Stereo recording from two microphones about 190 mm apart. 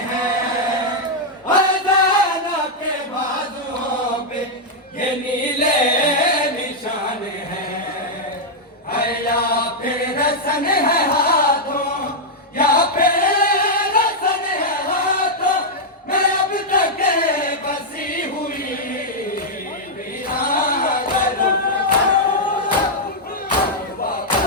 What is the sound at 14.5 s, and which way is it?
Singing, 50° left (ahead or behind).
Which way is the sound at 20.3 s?
50° left (ahead or behind).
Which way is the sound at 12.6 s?
50° left (ahead or behind).